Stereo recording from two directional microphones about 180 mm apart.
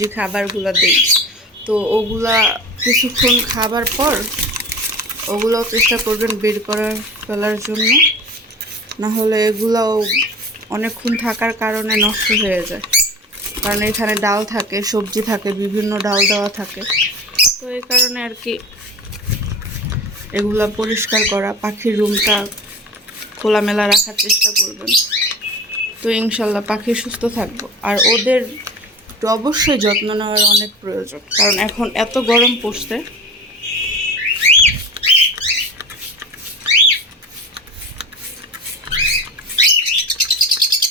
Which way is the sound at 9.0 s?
25° right (ahead or behind).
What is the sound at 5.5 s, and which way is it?
Speech, 15° right (ahead or behind).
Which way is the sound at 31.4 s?
10° left (ahead or behind).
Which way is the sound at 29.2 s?
20° right (ahead or behind).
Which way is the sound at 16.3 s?
5° right (ahead or behind).